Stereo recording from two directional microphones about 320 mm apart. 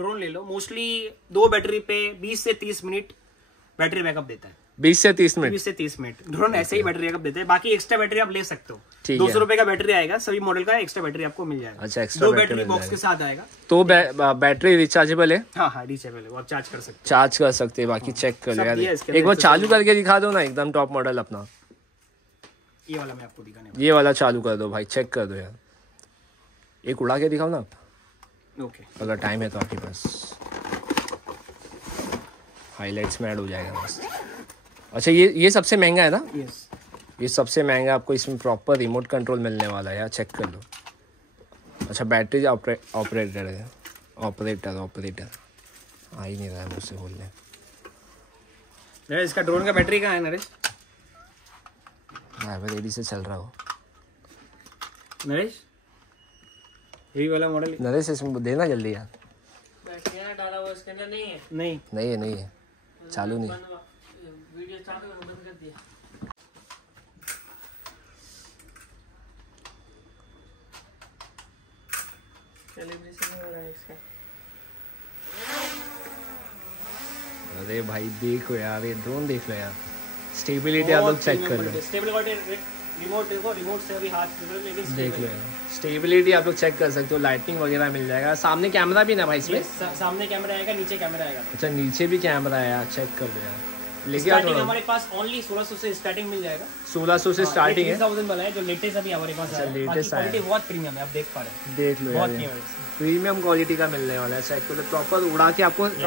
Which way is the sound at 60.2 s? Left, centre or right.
Centre.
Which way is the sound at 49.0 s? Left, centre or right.
Centre.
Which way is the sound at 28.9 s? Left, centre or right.
Centre.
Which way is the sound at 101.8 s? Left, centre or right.
Centre.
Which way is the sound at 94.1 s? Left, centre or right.
Centre.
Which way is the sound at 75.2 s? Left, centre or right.
Centre.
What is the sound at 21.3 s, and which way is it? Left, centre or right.
Speech, centre.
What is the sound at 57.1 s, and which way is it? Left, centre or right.
Speech, right.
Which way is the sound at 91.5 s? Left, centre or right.
Centre.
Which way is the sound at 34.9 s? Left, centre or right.
Centre.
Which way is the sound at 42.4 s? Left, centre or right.
Centre.